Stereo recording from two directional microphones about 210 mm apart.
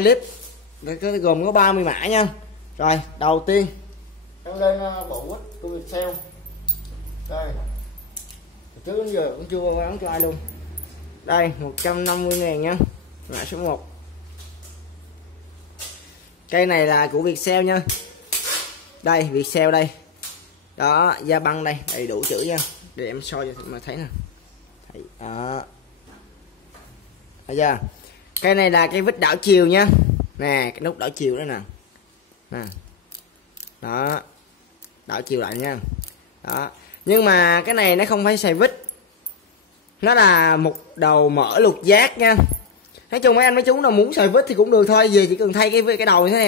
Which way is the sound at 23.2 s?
50° left (ahead or behind).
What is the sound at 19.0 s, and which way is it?
Speech, 50° left (ahead or behind).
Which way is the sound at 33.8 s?
45° left (ahead or behind).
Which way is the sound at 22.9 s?
55° left (ahead or behind).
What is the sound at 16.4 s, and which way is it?
Speech, 40° left (ahead or behind).